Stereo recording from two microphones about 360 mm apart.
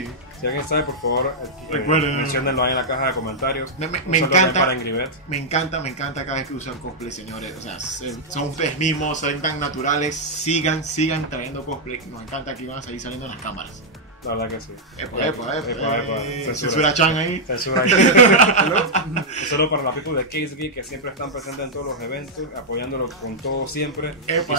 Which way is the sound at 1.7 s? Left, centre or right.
Centre.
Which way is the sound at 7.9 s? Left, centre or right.
Centre.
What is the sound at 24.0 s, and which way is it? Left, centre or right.
Speech, left.